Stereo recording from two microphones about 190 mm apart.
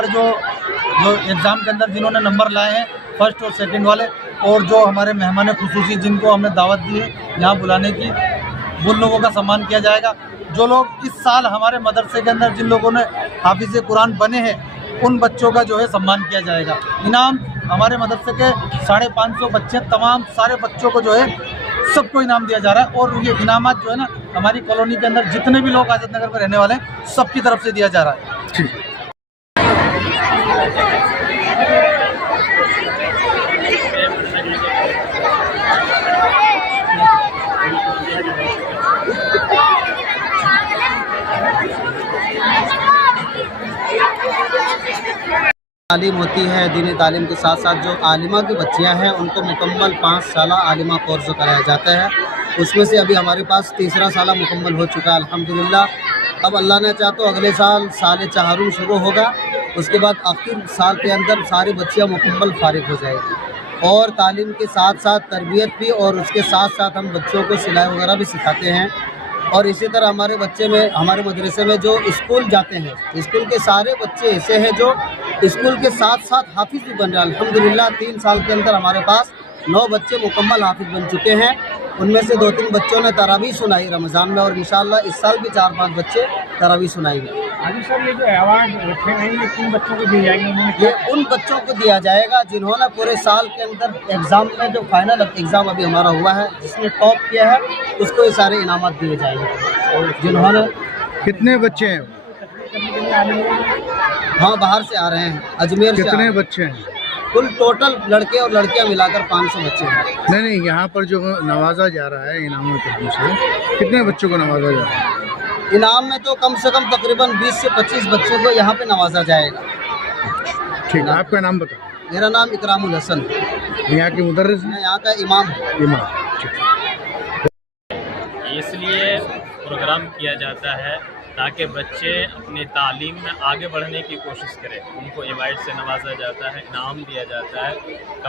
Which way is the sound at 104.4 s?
5° right (ahead or behind).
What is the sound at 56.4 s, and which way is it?
Speech, 5° right (ahead or behind).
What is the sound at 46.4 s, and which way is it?
Speech, centre (ahead or behind).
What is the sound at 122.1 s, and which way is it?
Speech, centre (ahead or behind).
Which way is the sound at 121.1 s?
70° left (ahead or behind).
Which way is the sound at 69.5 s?
5° right (ahead or behind).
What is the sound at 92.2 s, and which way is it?
A man's voice, 10° right (ahead or behind).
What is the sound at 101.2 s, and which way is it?
Speech, 65° left (ahead or behind).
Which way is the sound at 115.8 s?
5° right (ahead or behind).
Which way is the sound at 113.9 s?
70° left (ahead or behind).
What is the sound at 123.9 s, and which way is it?
A man's voice, 65° left (ahead or behind).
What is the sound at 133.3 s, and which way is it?
Speech, centre (ahead or behind).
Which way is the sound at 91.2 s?
15° right (ahead or behind).